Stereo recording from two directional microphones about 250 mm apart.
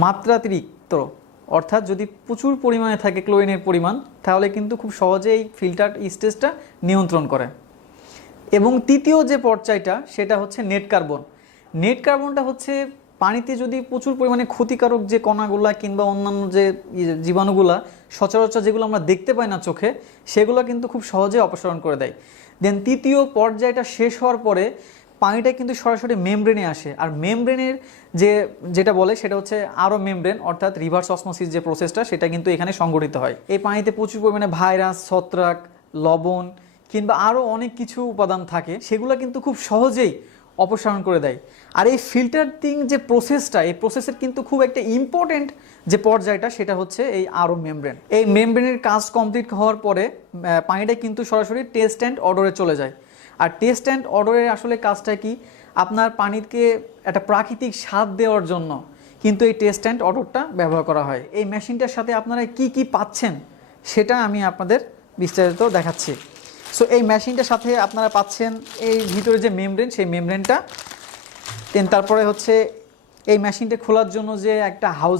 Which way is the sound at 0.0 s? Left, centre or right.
Centre.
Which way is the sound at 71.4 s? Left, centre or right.
Centre.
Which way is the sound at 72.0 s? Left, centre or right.
Centre.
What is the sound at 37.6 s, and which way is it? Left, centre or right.
A woman's voice, centre.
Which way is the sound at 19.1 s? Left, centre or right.
Centre.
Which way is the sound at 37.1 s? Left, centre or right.
Centre.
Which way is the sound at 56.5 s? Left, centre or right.
Centre.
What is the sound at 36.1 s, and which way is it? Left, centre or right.
Speech, left.